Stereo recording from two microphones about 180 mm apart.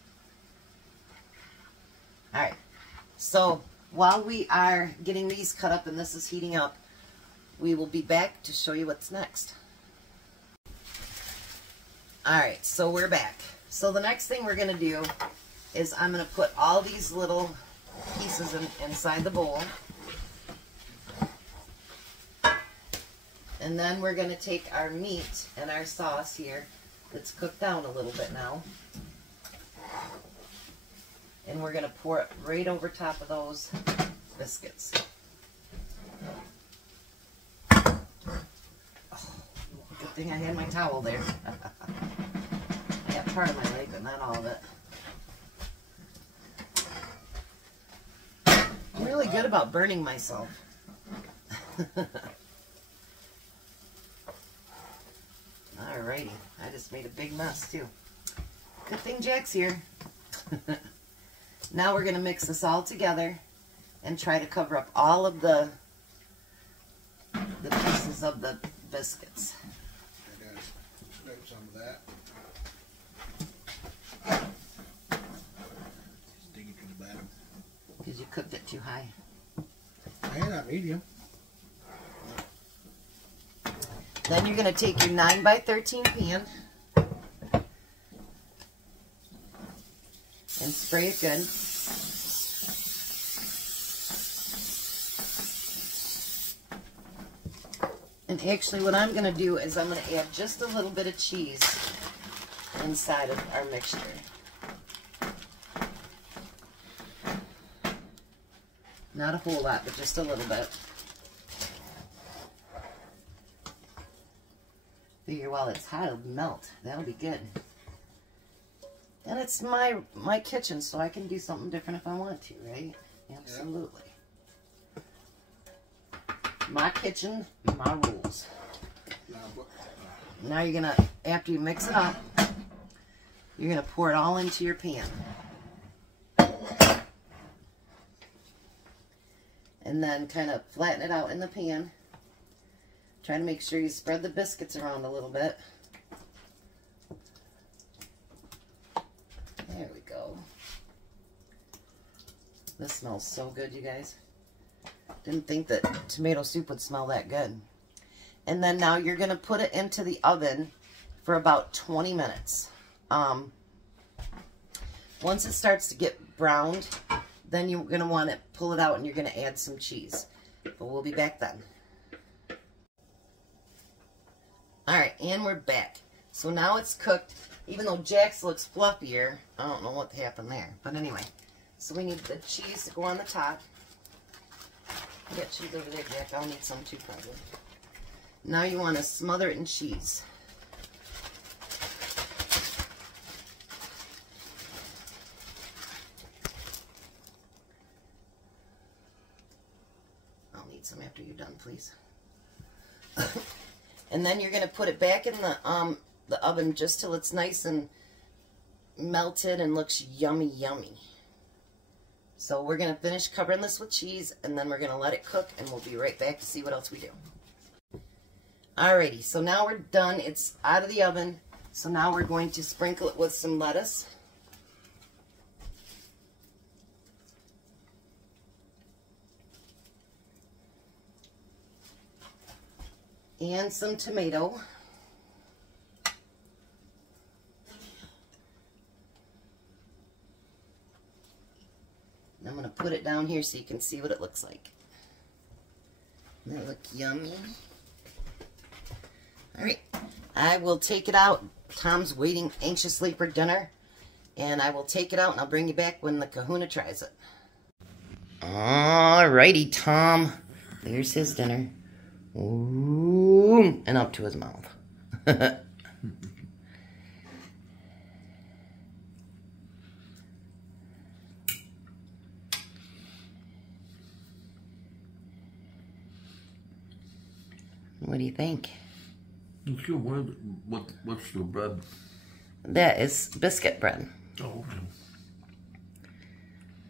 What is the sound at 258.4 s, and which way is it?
Speech, centre (ahead or behind).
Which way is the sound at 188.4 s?
25° right (ahead or behind).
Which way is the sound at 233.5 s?
15° right (ahead or behind).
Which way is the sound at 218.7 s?
25° right (ahead or behind).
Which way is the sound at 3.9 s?
15° right (ahead or behind).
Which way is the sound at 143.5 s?
20° right (ahead or behind).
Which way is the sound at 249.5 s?
50° right (ahead or behind).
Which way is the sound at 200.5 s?
20° right (ahead or behind).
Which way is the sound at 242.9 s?
20° right (ahead or behind).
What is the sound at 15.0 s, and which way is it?
Speech, 5° left (ahead or behind).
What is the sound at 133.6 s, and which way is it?
Speech, 20° right (ahead or behind).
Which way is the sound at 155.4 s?
20° right (ahead or behind).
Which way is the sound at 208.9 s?
25° right (ahead or behind).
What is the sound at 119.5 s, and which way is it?
Speech, 20° right (ahead or behind).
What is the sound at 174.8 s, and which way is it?
Speech, 25° right (ahead or behind).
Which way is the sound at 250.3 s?
25° right (ahead or behind).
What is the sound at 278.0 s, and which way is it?
Speech, centre (ahead or behind).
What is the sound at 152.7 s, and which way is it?
Speech, 20° right (ahead or behind).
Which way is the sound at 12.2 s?
20° right (ahead or behind).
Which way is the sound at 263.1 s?
Centre (ahead or behind).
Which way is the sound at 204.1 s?
25° right (ahead or behind).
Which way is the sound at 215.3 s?
25° right (ahead or behind).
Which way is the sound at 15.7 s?
15° right (ahead or behind).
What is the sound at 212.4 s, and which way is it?
Speech, 25° right (ahead or behind).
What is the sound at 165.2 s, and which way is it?
Speech, 20° right (ahead or behind).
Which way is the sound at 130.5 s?
15° right (ahead or behind).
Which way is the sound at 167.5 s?
20° right (ahead or behind).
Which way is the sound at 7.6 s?
25° right (ahead or behind).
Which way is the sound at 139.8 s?
20° right (ahead or behind).